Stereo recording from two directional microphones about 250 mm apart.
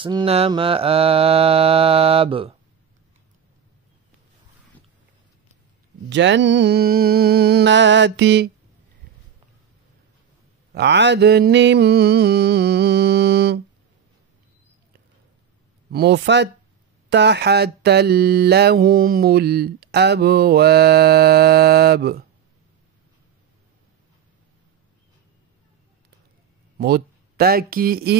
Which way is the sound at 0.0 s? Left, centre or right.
Right.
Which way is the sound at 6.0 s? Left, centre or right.
Right.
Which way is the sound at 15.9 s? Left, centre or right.
Right.